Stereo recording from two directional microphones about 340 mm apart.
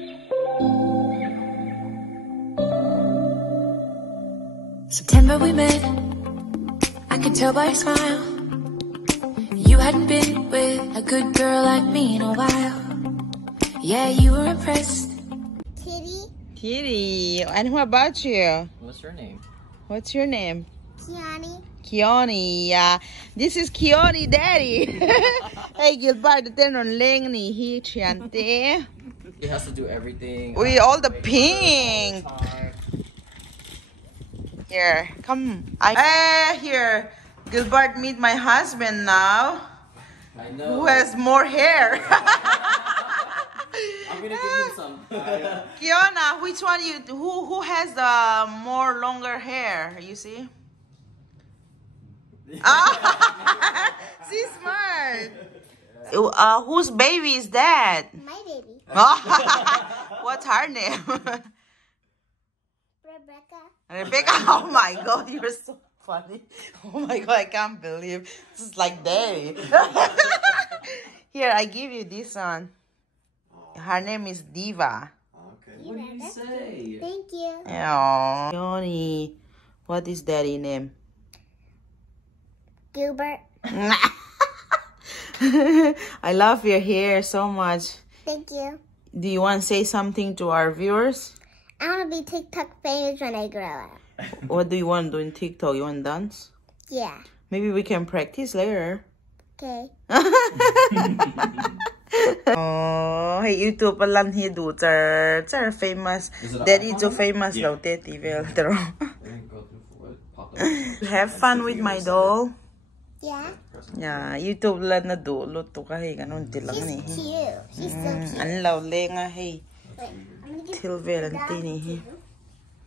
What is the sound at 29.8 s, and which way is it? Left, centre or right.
Speech, right.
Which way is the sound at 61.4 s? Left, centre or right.
Centre.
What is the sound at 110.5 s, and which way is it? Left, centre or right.
Speech, centre.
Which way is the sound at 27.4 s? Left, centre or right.
Centre.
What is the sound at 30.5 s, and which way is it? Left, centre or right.
Speech, centre.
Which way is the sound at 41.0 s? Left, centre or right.
Centre.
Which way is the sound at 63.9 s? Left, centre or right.
Centre.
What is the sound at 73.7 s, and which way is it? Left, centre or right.
Speech, centre.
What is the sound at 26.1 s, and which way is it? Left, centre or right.
A man's voice, centre.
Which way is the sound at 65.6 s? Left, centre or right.
Centre.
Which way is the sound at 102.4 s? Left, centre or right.
Centre.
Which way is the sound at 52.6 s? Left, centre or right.
Centre.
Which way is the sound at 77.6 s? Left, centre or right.
Centre.